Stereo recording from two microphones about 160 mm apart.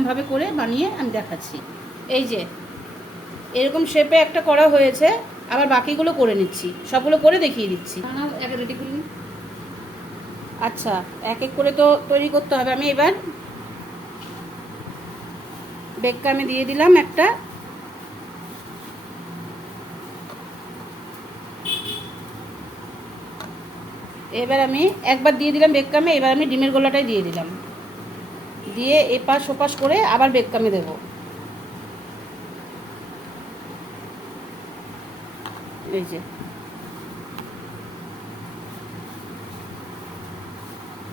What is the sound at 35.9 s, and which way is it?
Speech, 10° right (ahead or behind).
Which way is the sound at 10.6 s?
10° right (ahead or behind).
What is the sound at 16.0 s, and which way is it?
A woman's voice, 10° right (ahead or behind).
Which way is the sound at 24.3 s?
5° right (ahead or behind).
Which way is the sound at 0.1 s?
Centre (ahead or behind).